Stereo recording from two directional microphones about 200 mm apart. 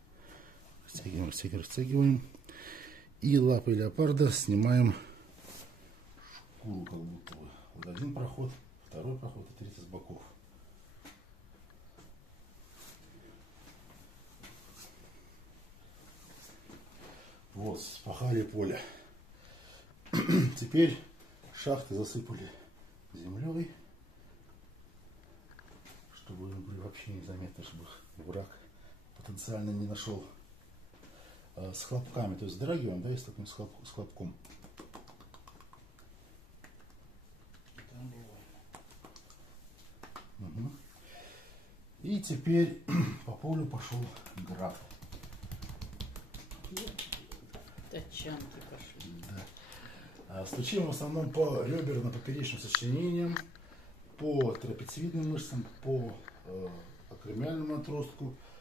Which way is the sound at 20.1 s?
20° right (ahead or behind).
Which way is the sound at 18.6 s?
50° right (ahead or behind).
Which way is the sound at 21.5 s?
20° right (ahead or behind).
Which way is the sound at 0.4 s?
45° right (ahead or behind).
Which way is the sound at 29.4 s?
25° right (ahead or behind).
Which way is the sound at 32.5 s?
25° right (ahead or behind).